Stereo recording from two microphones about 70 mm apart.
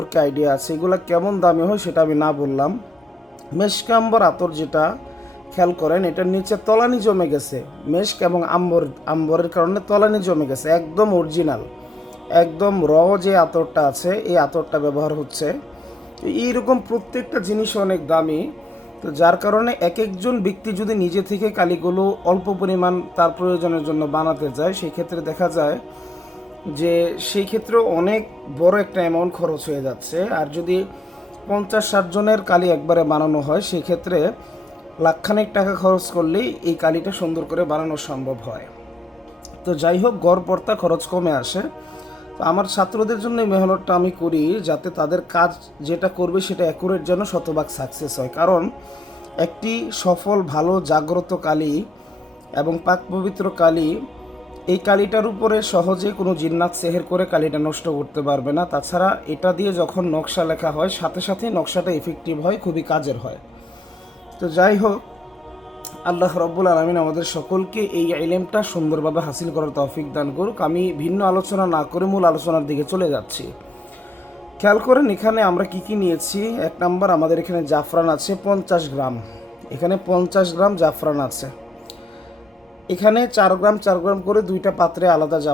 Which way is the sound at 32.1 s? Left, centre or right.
Left.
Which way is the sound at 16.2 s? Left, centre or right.
Left.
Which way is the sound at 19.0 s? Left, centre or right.
Left.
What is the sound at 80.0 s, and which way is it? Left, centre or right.
Speech, left.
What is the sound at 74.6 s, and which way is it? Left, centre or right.
A man's voice, left.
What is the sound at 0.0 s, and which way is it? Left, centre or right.
Speech, left.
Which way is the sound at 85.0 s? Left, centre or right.
Left.